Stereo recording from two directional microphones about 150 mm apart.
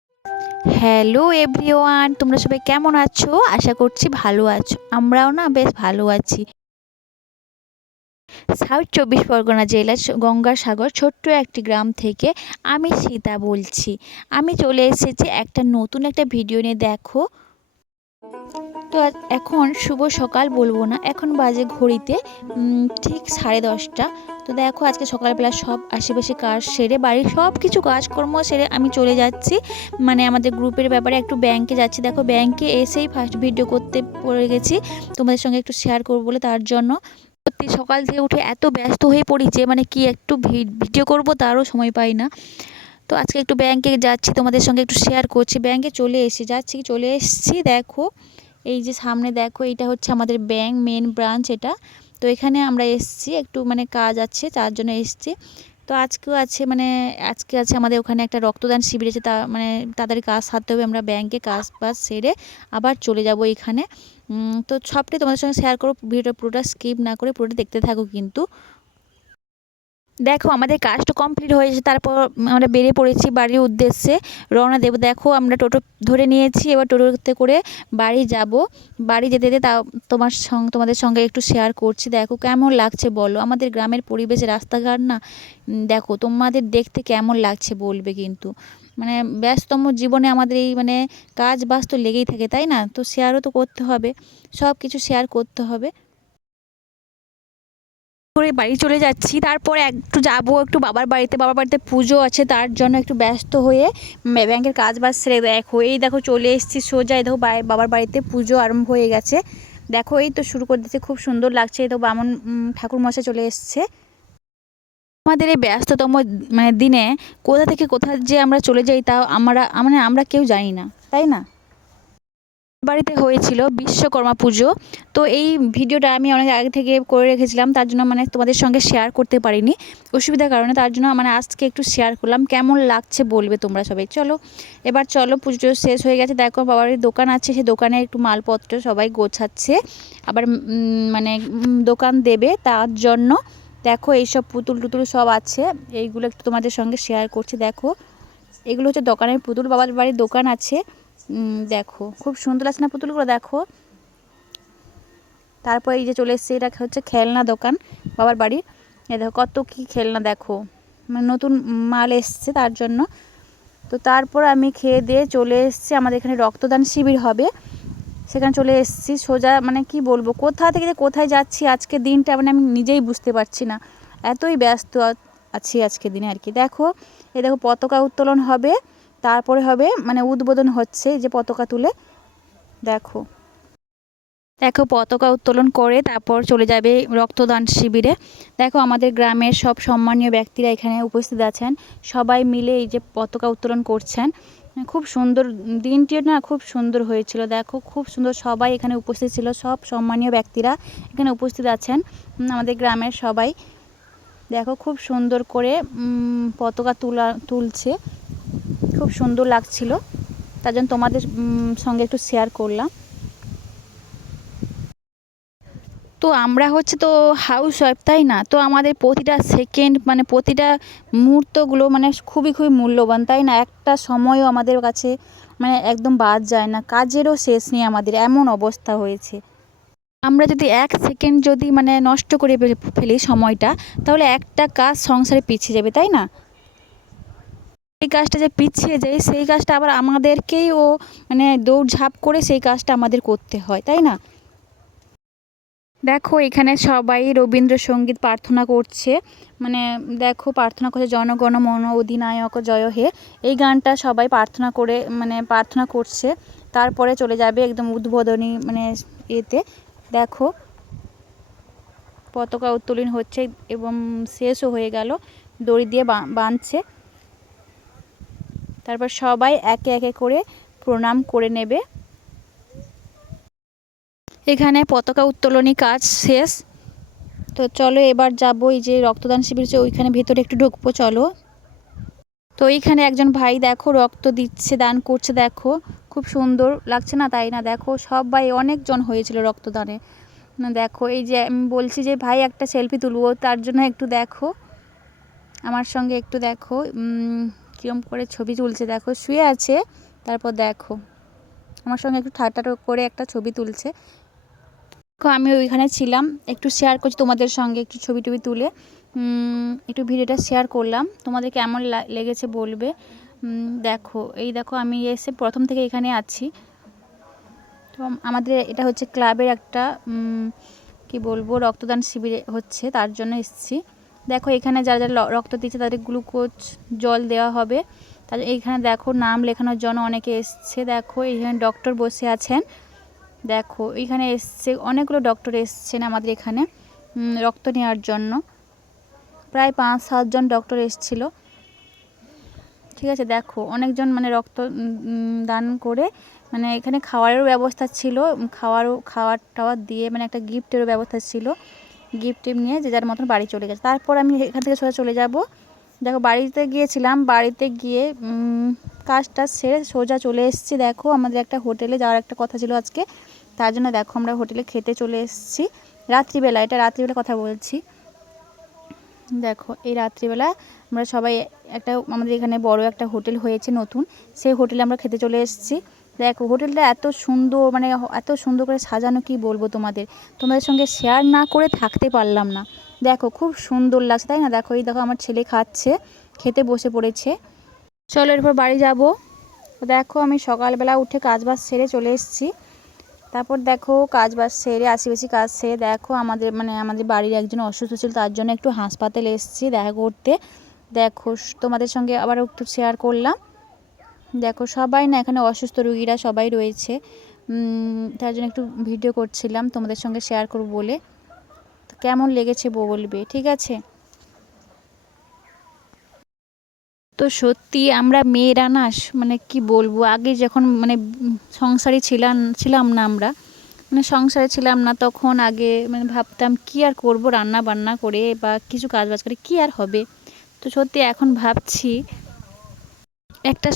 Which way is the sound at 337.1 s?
5° left (ahead or behind).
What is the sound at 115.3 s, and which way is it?
A woman's voice, 90° left.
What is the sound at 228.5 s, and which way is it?
Speech, 15° left (ahead or behind).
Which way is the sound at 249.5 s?
10° left (ahead or behind).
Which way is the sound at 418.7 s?
50° left (ahead or behind).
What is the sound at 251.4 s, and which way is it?
Speech, 45° left (ahead or behind).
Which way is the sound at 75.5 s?
80° left.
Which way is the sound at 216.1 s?
75° left (ahead or behind).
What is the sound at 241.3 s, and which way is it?
Speech, 50° left (ahead or behind).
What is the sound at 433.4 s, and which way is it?
Speech, 75° left (ahead or behind).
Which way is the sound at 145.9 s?
10° left (ahead or behind).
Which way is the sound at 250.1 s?
25° left (ahead or behind).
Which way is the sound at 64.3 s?
40° left (ahead or behind).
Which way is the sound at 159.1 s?
15° left (ahead or behind).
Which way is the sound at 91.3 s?
55° left (ahead or behind).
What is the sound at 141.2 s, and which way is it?
Speech, 40° left (ahead or behind).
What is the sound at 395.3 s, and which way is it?
A woman's voice, 20° left (ahead or behind).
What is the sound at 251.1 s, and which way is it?
Speech, 30° left (ahead or behind).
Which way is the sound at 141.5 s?
30° left (ahead or behind).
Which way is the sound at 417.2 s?
55° left (ahead or behind).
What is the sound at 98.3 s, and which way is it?
A woman's voice, 90° left.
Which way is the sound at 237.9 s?
70° left (ahead or behind).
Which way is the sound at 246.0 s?
55° left (ahead or behind).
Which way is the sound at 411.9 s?
30° left (ahead or behind).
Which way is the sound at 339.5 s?
20° left (ahead or behind).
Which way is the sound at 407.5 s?
20° left (ahead or behind).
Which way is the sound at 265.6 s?
15° left (ahead or behind).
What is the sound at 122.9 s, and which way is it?
Speech, 90° left.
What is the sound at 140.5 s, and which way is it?
A woman's voice, 25° left (ahead or behind).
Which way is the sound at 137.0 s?
55° left (ahead or behind).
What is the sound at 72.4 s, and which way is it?
Speech, 80° left.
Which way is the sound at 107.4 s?
25° left (ahead or behind).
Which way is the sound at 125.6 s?
45° left (ahead or behind).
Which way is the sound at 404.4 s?
25° left (ahead or behind).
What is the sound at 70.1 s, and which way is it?
Speech, 65° left (ahead or behind).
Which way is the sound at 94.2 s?
45° left (ahead or behind).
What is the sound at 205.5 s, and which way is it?
Speech, 10° left (ahead or behind).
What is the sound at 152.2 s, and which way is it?
Speech, 15° left (ahead or behind).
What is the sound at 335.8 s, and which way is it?
A woman's voice, 25° left (ahead or behind).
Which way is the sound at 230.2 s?
65° left (ahead or behind).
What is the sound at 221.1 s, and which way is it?
Speech, 45° left (ahead or behind).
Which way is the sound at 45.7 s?
60° left (ahead or behind).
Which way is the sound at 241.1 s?
35° left (ahead or behind).